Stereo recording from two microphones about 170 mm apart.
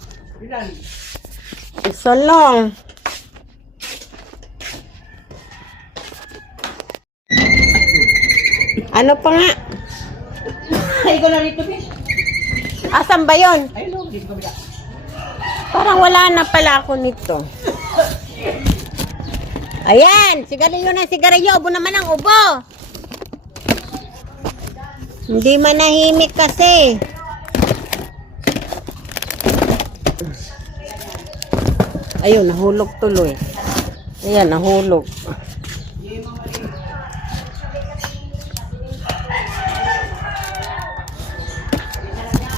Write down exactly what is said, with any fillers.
Ilan? Isa lang. Ano pa nga? Ay, ko na rito, eh. Asan ba yun? Ay, no, dito ka bila. Parang wala na pala ako nito. Ayan, sigarilyo na sigarilyo. Ubo naman ang ubo. Hindi manahimik kasi. Ayun, nahulog tuloy. Ayan, nahulog.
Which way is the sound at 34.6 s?
45° right (ahead or behind).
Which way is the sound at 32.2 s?
35° right (ahead or behind).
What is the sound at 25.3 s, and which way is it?
A child's voice, 40° right (ahead or behind).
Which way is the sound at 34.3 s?
30° right (ahead or behind).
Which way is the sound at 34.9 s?
25° right (ahead or behind).